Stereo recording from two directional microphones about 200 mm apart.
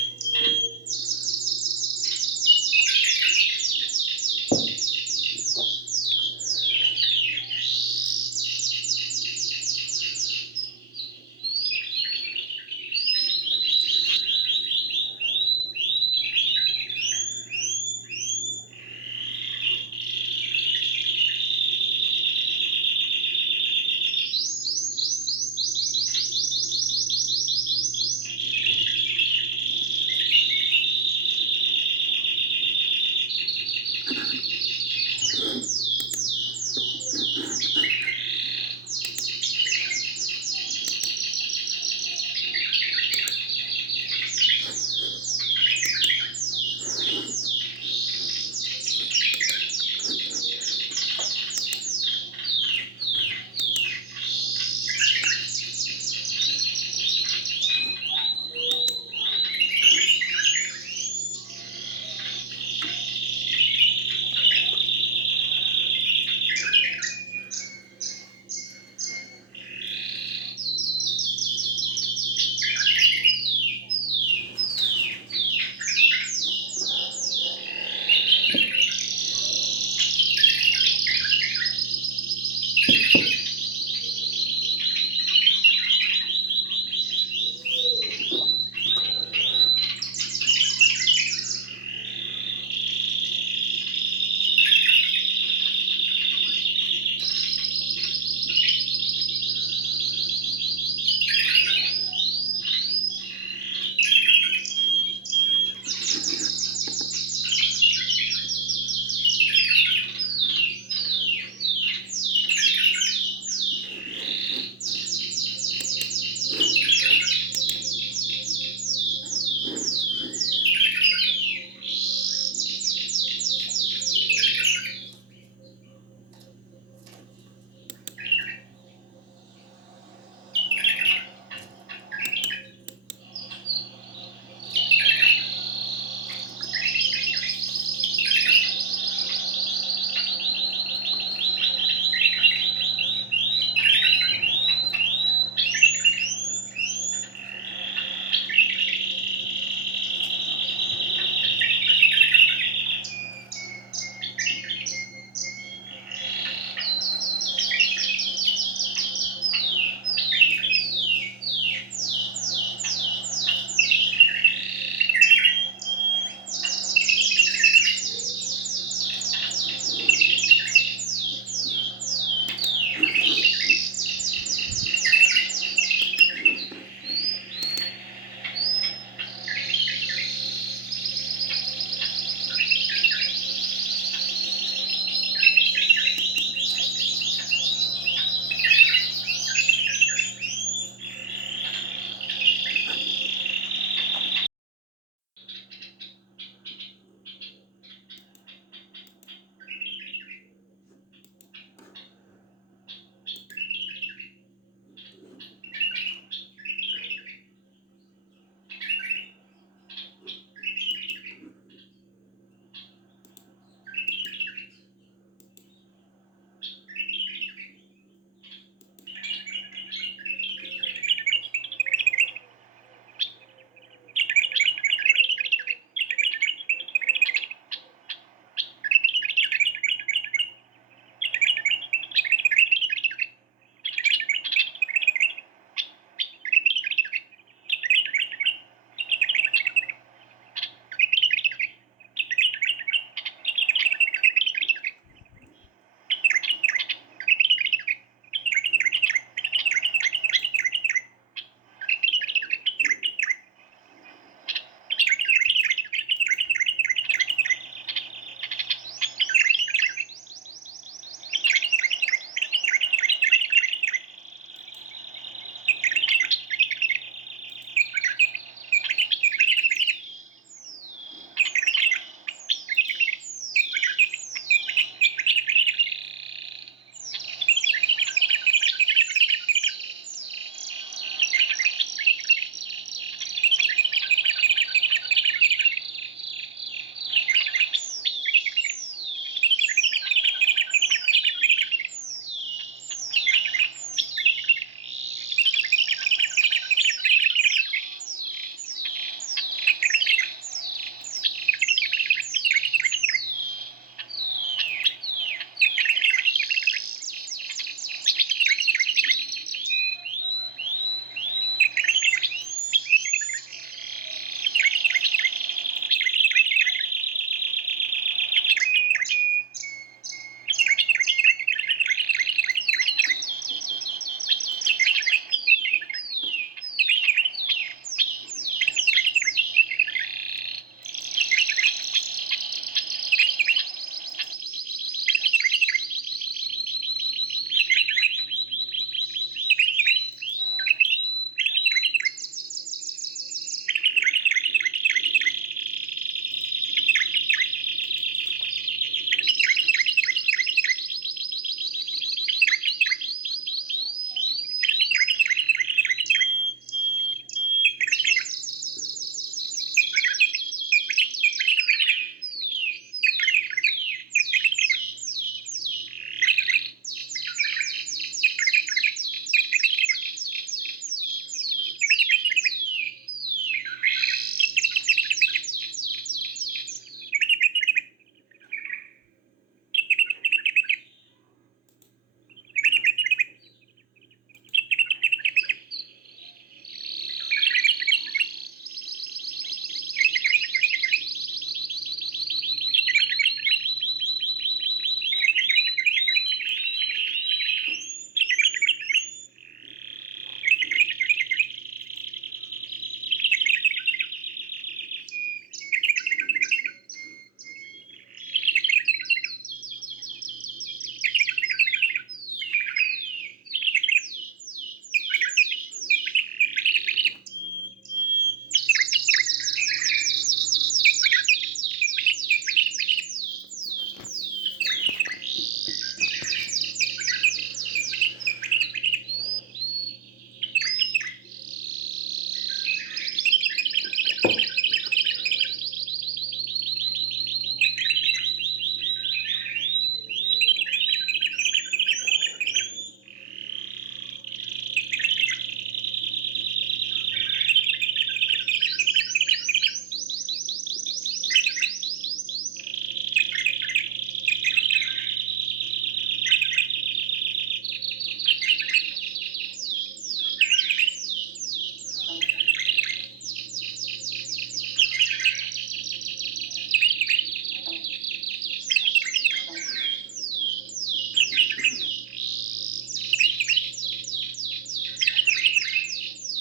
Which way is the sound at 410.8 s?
45° right (ahead or behind).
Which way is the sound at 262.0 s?
35° right (ahead or behind).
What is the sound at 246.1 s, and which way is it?
Bird, 45° right (ahead or behind).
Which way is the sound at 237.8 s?
40° right (ahead or behind).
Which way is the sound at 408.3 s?
45° right (ahead or behind).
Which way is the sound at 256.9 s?
40° right (ahead or behind).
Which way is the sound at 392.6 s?
50° right (ahead or behind).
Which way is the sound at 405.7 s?
45° right (ahead or behind).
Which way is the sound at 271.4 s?
35° right (ahead or behind).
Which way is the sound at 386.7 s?
50° right (ahead or behind).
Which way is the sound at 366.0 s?
50° right (ahead or behind).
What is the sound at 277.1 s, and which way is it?
Bird, 30° right (ahead or behind).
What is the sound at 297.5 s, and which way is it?
Bird, 40° right (ahead or behind).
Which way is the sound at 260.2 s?
40° right (ahead or behind).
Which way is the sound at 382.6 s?
50° right (ahead or behind).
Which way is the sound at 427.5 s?
20° right (ahead or behind).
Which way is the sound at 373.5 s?
45° right (ahead or behind).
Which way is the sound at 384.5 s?
45° right (ahead or behind).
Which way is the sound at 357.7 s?
45° right (ahead or behind).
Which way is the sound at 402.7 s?
45° right (ahead or behind).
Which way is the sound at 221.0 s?
30° right (ahead or behind).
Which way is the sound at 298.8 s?
45° right (ahead or behind).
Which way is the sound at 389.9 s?
50° right (ahead or behind).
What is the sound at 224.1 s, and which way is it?
Bird, 40° right (ahead or behind).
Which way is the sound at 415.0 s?
45° right (ahead or behind).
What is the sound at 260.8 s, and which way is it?
Chirp tone, 35° right (ahead or behind).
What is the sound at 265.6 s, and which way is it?
Bird, 35° right (ahead or behind).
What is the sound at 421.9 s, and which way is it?
Bird, 45° right (ahead or behind).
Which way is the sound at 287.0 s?
30° right (ahead or behind).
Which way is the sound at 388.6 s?
55° right (ahead or behind).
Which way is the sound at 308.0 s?
50° right (ahead or behind).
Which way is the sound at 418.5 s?
50° right (ahead or behind).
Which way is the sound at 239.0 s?
40° right (ahead or behind).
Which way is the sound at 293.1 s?
30° right (ahead or behind).